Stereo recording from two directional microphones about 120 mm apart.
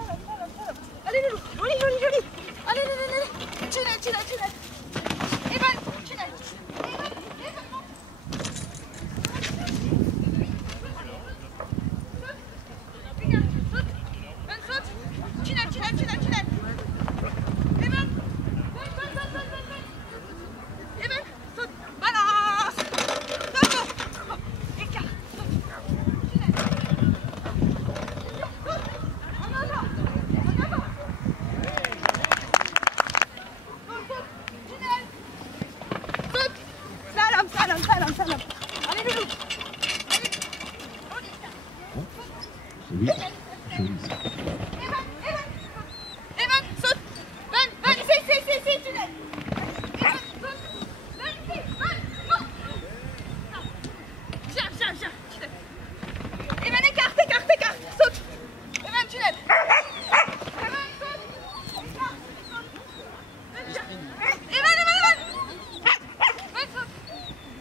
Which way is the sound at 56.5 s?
5° right (ahead or behind).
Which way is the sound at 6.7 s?
Centre (ahead or behind).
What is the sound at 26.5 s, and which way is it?
Horse, 15° left (ahead or behind).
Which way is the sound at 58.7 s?
5° left (ahead or behind).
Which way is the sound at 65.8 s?
35° left (ahead or behind).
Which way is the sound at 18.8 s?
Centre (ahead or behind).